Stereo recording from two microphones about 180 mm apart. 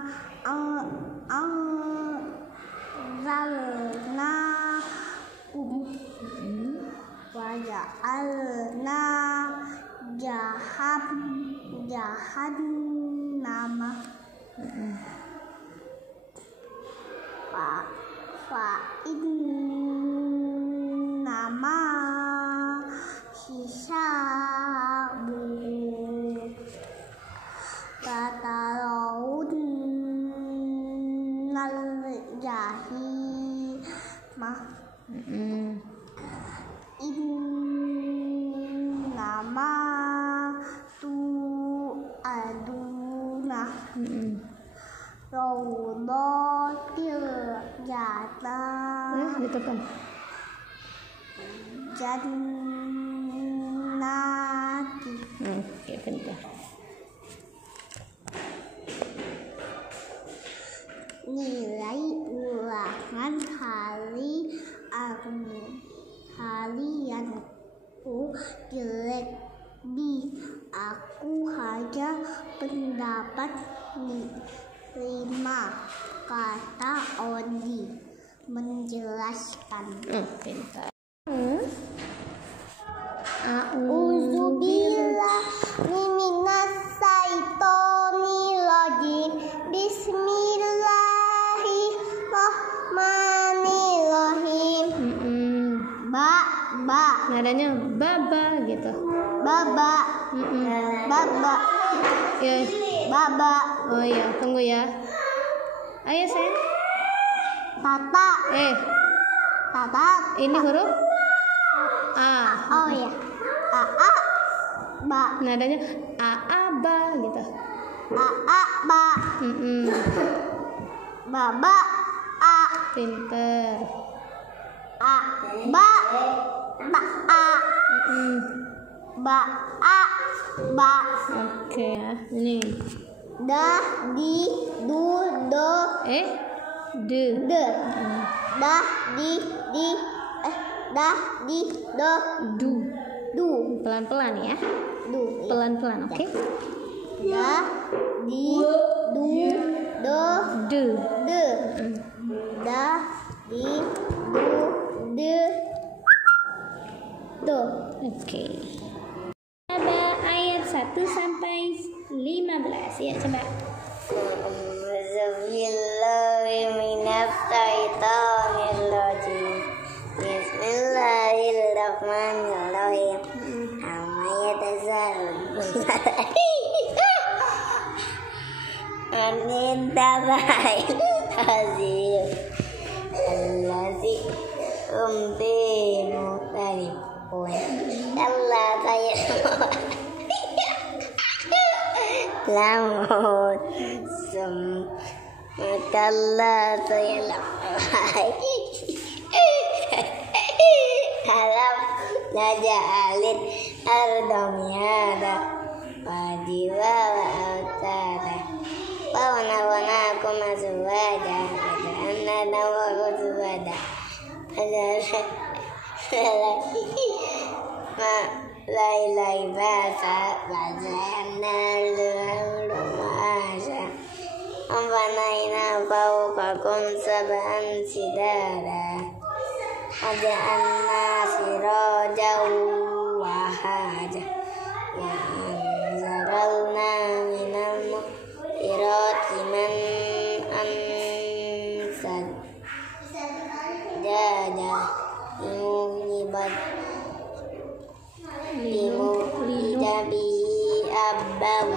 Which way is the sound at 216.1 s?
25° left (ahead or behind).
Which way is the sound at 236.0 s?
20° left (ahead or behind).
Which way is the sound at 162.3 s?
30° left (ahead or behind).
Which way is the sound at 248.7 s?
25° left (ahead or behind).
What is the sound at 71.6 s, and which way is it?
Child singing, 20° left (ahead or behind).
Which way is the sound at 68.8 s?
20° left (ahead or behind).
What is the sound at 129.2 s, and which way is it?
A child's voice, 10° right (ahead or behind).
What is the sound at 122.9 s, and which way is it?
A woman's voice, 45° left (ahead or behind).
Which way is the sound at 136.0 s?
55° left (ahead or behind).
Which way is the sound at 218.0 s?
20° left (ahead or behind).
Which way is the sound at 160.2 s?
30° left (ahead or behind).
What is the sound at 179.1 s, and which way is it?
Music, 30° left (ahead or behind).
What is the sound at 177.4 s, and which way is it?
Dog, 40° left (ahead or behind).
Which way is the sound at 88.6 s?
30° left (ahead or behind).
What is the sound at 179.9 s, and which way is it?
Music, 5° right (ahead or behind).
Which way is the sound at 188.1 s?
20° left (ahead or behind).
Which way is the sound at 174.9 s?
20° left (ahead or behind).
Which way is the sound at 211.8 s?
20° left (ahead or behind).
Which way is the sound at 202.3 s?
20° left (ahead or behind).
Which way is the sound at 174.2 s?
15° left (ahead or behind).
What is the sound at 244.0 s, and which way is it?
Child singing, 25° left (ahead or behind).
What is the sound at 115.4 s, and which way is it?
A woman's voice, 45° left (ahead or behind).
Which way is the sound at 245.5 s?
25° left (ahead or behind).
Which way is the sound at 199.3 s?
25° left (ahead or behind).